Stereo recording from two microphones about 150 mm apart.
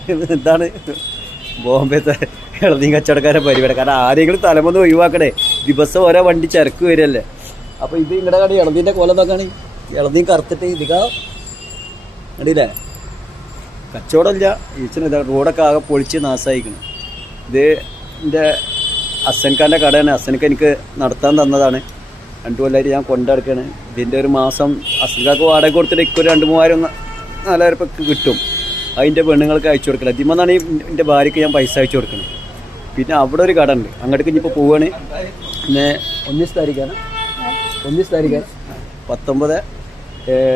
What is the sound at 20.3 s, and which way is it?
Speech, 5° right (ahead or behind).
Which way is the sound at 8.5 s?
30° right (ahead or behind).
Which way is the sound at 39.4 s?
10° right (ahead or behind).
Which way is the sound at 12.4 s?
30° right (ahead or behind).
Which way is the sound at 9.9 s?
35° right (ahead or behind).